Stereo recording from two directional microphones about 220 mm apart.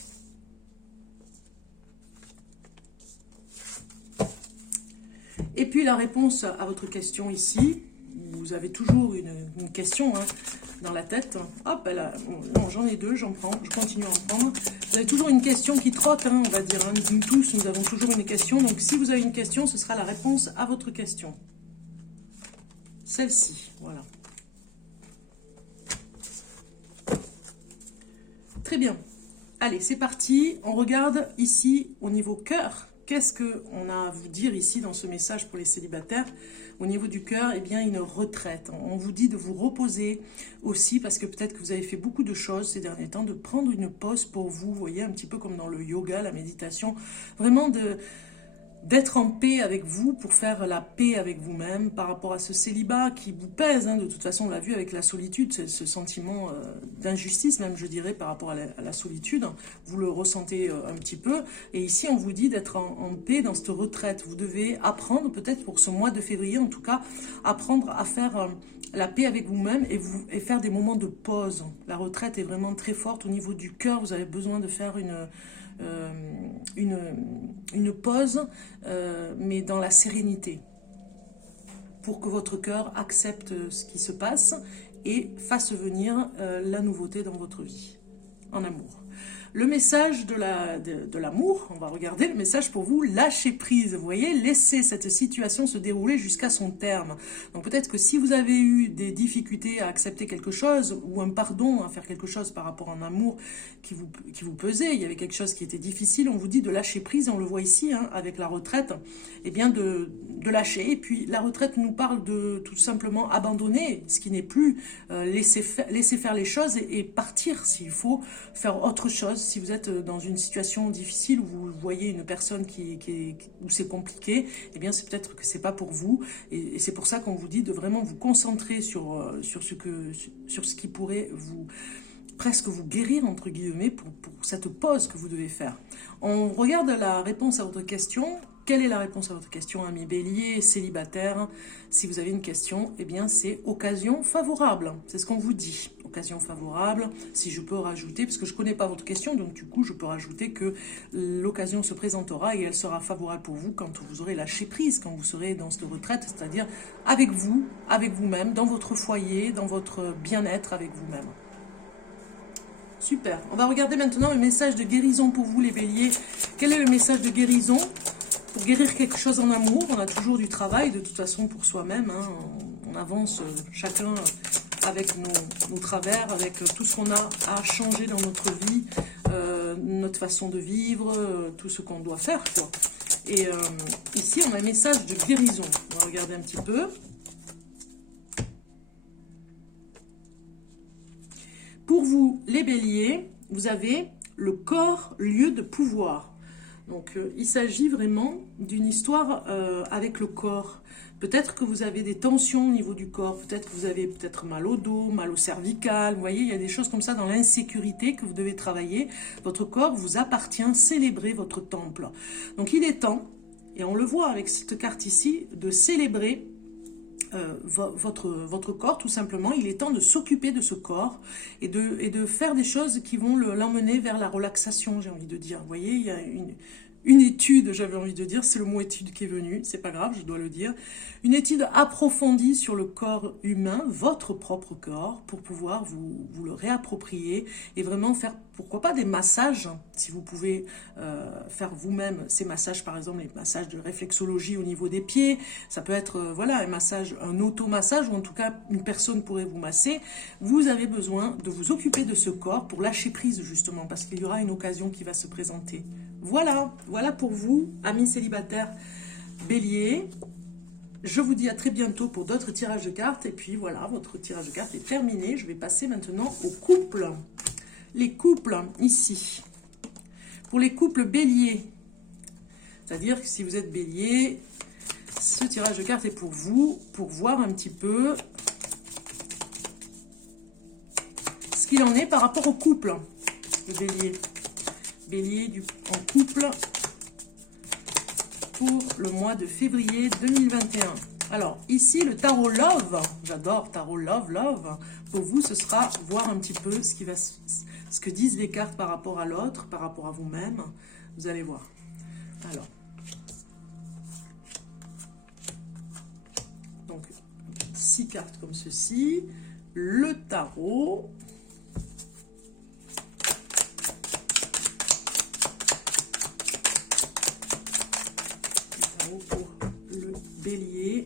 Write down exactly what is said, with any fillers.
Et puis la réponse à votre question ici, vous avez toujours une, une question hein, dans la tête. Hop, là, non, j'en ai deux, j'en prends, je continue à en prendre. Vous avez toujours une question qui trotte, hein, on va dire. Hein. Nous tous, nous avons toujours une question. Donc si vous avez une question, ce sera la réponse à votre question. Celle-ci, voilà. Très bien. Allez, c'est parti. On regarde ici au niveau cœur. Qu'est-ce qu'on a à vous dire ici dans ce message pour les célibataires? Au niveau du cœur, eh bien, une retraite. On vous dit de vous reposer aussi parce que peut-être que vous avez fait beaucoup de choses ces derniers temps, de prendre une pause pour vous, vous voyez, un petit peu comme dans le yoga, la méditation, vraiment de... d'être en paix avec vous pour faire la paix avec vous-même par rapport à ce célibat qui vous pèse. Hein. De toute façon, on l'a vu avec la solitude, ce sentiment euh, d'injustice même, je dirais, par rapport à la, à la solitude. Vous le ressentez euh, un petit peu. Et ici, on vous dit d'être en, en paix dans cette retraite. Vous devez apprendre, peut-être pour ce mois de février, en tout cas, apprendre à faire euh, la paix avec vous-même et, vous, et faire des moments de pause. La retraite est vraiment très forte au niveau du cœur. Vous avez besoin de faire une... Euh, une, une pause, euh, mais dans la sérénité, pour que votre cœur accepte ce qui se passe et fasse venir euh, la nouveauté dans votre vie, en amour. Le message de la, de, de l'amour, on va regarder le message pour vous, lâcher prise, vous voyez, laissez cette situation se dérouler jusqu'à son terme. Donc peut-être que si vous avez eu des difficultés à accepter quelque chose, ou un pardon à faire quelque chose par rapport à un amour qui vous, qui vous pesait, il y avait quelque chose qui était difficile, on vous dit de lâcher prise, on le voit ici, hein, avec la retraite, eh bien de, de lâcher. Et puis la retraite nous parle de tout simplement abandonner ce qui n'est plus, euh, laisser, fa laisser faire les choses et, et partir s'il faut, faire autre chose. Si vous êtes dans une situation difficile où vous voyez une personne qui, qui est, où c'est compliqué, eh bien c'est peut-être que c'est pas pour vous. Et, et c'est pour ça qu'on vous dit de vraiment vous concentrer sur, sur, ce que, sur ce qui pourrait vous presque vous guérir, entre guillemets, pour, pour cette pause que vous devez faire. On regarde la réponse à votre question. Quelle est la réponse à votre question, ami Bélier, célibataire? Si vous avez une question, eh bien c'est occasion favorable. C'est ce qu'on vous dit. Occasion favorable, si je peux rajouter, parce que je ne connais pas votre question, donc du coup je peux rajouter que l'occasion se présentera et elle sera favorable pour vous quand vous aurez lâché prise, quand vous serez dans cette retraite, c'est-à-dire avec vous, avec vous-même, dans votre foyer, dans votre bien-être avec vous-même. Super. On va regarder maintenant le message de guérison pour vous, les béliers. Quel est le message de guérison pour guérir quelque chose en amour? On a toujours du travail, de toute façon, pour soi-même. Hein. On, on avance euh, chacun avec nos, nos travers, avec euh, tout ce qu'on a à changer dans notre vie, euh, notre façon de vivre, euh, tout ce qu'on doit faire, quoi. Et euh, ici, on a un message de guérison. On va regarder un petit peu. Pour vous, les béliers, vous avez le corps, lieu de pouvoir. Donc, euh, il s'agit vraiment d'une histoire euh, avec le corps. Peut-être que vous avez des tensions au niveau du corps. Peut-être que vous avez peut-être mal au dos, mal au cervical. Vous voyez, il y a des choses comme ça dans l'insécurité que vous devez travailler. Votre corps vous appartient. Célébrez votre temple. Donc, il est temps, et on le voit avec cette carte ici, de célébrer Euh, votre, votre corps, tout simplement. Il est temps de s'occuper de ce corps et de, et de faire des choses qui vont l'emmener vers la relaxation, j'ai envie de dire. Vous voyez, il y a une, une étude, j'avais envie de dire, c'est le mot étude qui est venu, c'est pas grave, je dois le dire, une étude approfondie sur le corps humain, votre propre corps, pour pouvoir vous, vous le réapproprier et vraiment faire, pourquoi pas, des massages, si vous pouvez euh, faire vous-même ces massages, par exemple les massages de réflexologie au niveau des pieds, ça peut être euh, voilà, un massage, un automassage, ou en tout cas une personne pourrait vous masser. Vous avez besoin de vous occuper de ce corps pour lâcher prise, justement, parce qu'il y aura une occasion qui va se présenter. Voilà, voilà pour vous, amis célibataires béliers. Je vous dis à très bientôt pour d'autres tirages de cartes. Et puis voilà, votre tirage de cartes est terminé. Je vais passer maintenant aux couples. Les couples, ici. Pour les couples béliers, c'est-à-dire que si vous êtes bélier, ce tirage de cartes est pour vous, pour voir un petit peu ce qu'il en est par rapport au couple. Le bélier. Bélier du, en couple pour le mois de février deux mille vingt et un. Alors, ici, le tarot Love, j'adore tarot Love, Love. Pour vous, ce sera voir un petit peu ce, qui va, ce que disent les cartes par rapport à l'autre, par rapport à vous-même. Vous allez voir. Alors, donc, six cartes comme ceci. Le tarot. Pour le bélier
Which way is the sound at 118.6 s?
45° left (ahead or behind).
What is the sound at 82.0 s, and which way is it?
A woman's voice, 45° left (ahead or behind).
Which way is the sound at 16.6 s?
20° left (ahead or behind).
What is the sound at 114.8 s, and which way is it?
Speech, 50° left (ahead or behind).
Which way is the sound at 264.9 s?
50° left (ahead or behind).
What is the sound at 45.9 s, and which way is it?
Speech, 50° left (ahead or behind).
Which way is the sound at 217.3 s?
50° left (ahead or behind).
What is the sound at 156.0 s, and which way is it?
Speech, 45° left (ahead or behind).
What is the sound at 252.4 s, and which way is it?
Speech, 50° left (ahead or behind).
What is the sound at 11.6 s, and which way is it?
Speech, 50° left (ahead or behind).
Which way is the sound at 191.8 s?
50° left (ahead or behind).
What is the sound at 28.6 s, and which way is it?
Speech, 50° left (ahead or behind).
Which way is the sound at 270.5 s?
50° left (ahead or behind).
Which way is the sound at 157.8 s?
45° left (ahead or behind).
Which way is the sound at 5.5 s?
50° left (ahead or behind).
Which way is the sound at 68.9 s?
50° left (ahead or behind).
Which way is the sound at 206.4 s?
45° left (ahead or behind).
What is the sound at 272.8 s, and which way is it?
Speech, 50° left (ahead or behind).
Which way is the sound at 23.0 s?
55° left (ahead or behind).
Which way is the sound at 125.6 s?
50° left (ahead or behind).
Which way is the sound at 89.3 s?
50° left (ahead or behind).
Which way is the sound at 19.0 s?
50° left (ahead or behind).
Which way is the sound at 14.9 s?
50° left (ahead or behind).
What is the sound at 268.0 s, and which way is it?
Speech, 50° left (ahead or behind).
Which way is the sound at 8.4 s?
50° left (ahead or behind).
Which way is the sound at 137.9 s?
50° left (ahead or behind).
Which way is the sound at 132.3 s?
50° left (ahead or behind).